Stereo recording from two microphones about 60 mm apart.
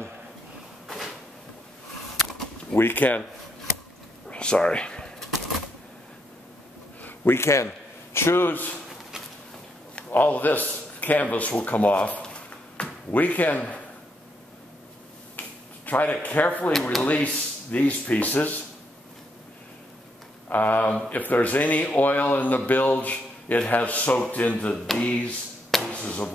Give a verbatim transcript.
we can, sorry, we can choose, all of this canvas will come off. We can try to carefully release these pieces. Um, if there's any oil in the bilge, it has soaked into these pieces of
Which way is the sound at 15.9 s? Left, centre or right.
Left.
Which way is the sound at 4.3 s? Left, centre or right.
Centre.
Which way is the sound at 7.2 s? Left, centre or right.
Left.